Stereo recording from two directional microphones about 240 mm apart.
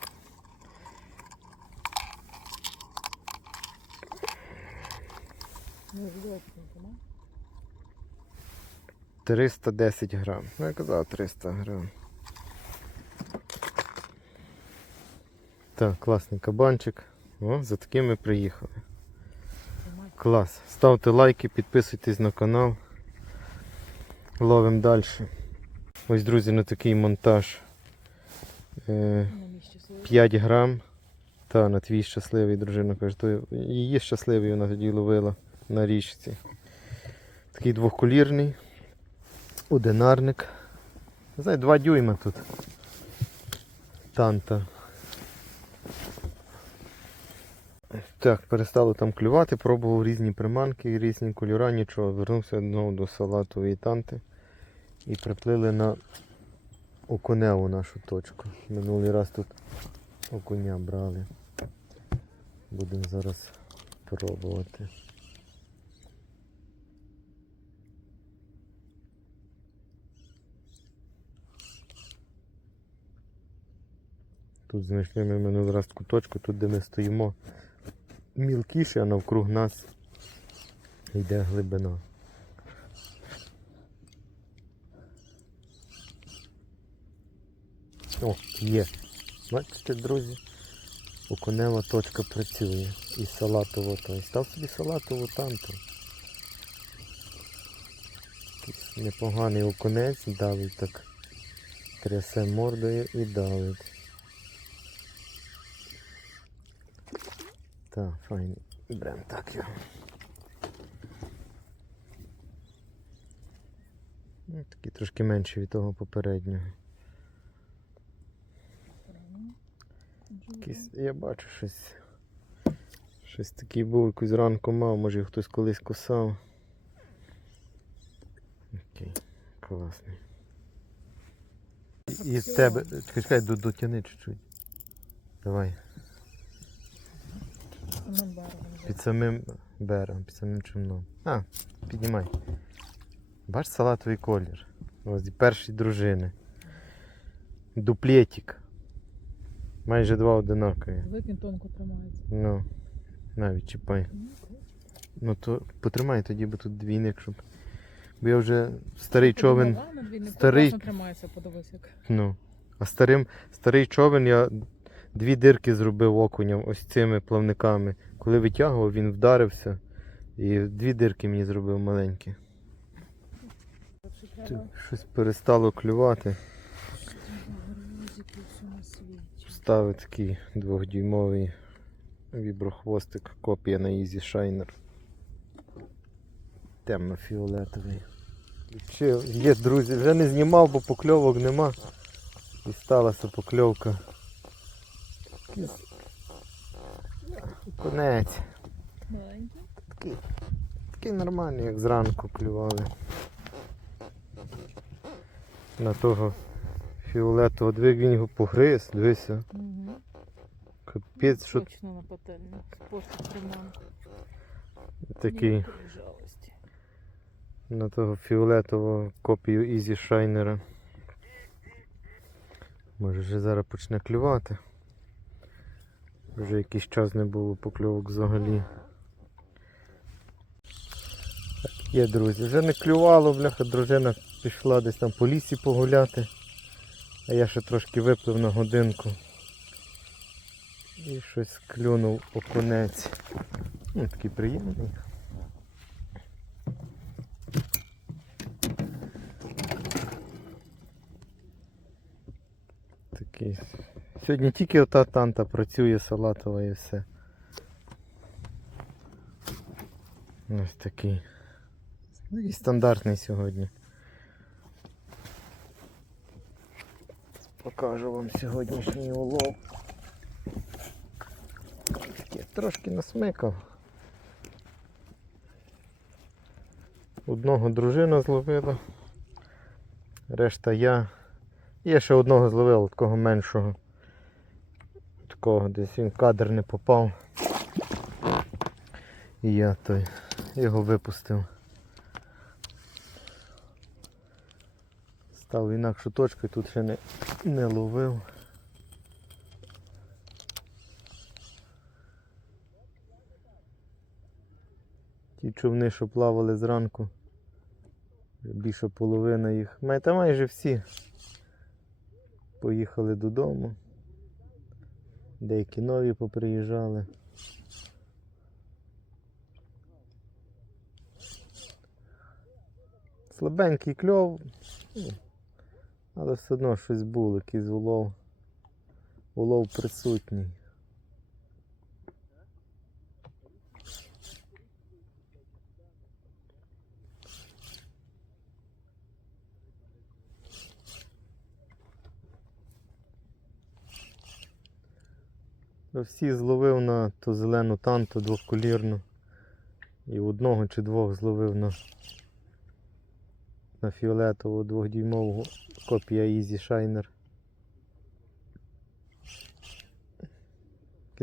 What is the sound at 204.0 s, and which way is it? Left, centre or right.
Wild animals, centre.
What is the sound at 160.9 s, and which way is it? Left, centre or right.
Speech, left.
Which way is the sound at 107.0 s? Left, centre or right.
Centre.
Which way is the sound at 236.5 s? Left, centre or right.
Centre.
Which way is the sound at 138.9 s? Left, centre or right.
Centre.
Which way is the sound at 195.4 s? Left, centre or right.
Centre.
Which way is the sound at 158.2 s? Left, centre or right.
Centre.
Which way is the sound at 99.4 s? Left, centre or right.
Centre.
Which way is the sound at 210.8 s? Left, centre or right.
Centre.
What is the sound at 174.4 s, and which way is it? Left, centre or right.
A man's voice, centre.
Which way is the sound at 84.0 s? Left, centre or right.
Left.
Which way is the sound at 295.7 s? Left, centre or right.
Centre.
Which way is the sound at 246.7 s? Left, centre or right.
Left.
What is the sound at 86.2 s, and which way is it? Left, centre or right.
Rodents, centre.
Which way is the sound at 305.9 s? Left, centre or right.
Centre.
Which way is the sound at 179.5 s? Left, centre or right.
Centre.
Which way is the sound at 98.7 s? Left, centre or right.
Centre.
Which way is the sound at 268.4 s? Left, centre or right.
Centre.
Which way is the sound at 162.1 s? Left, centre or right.
Centre.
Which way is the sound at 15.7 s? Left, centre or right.
Centre.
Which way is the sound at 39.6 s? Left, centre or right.
Centre.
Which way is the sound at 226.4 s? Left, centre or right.
Centre.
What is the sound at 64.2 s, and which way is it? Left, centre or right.
Speech, centre.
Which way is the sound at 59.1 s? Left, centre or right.
Centre.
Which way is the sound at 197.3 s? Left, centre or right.
Centre.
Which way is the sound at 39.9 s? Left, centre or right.
Centre.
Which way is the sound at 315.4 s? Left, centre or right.
Centre.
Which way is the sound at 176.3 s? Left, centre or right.
Left.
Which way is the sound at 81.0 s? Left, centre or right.
Centre.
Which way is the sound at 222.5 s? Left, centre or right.
Centre.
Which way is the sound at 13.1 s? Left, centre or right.
Left.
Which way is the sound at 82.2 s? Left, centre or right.
Left.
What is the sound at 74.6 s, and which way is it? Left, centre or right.
Speech, centre.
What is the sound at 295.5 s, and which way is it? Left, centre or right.
Speech, centre.